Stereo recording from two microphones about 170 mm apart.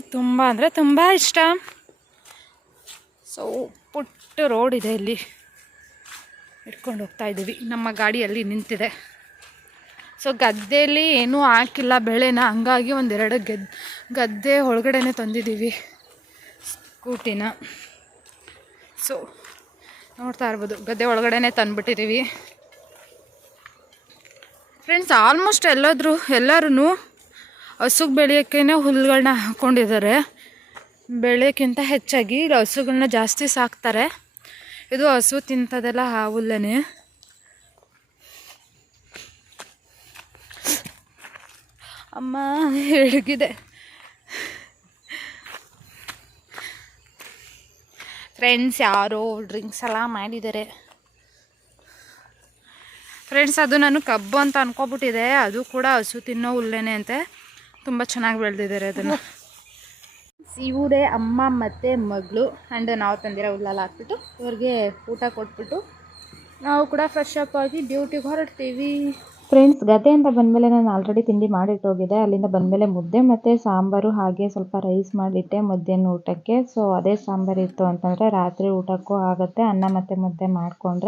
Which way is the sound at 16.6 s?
Centre (ahead or behind).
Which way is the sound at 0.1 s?
10° left (ahead or behind).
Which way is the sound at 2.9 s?
25° left (ahead or behind).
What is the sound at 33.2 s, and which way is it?
A woman's voice, 20° left (ahead or behind).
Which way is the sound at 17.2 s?
25° left (ahead or behind).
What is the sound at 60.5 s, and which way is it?
Speech, 15° right (ahead or behind).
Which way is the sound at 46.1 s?
10° right (ahead or behind).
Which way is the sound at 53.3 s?
5° left (ahead or behind).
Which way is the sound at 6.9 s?
10° left (ahead or behind).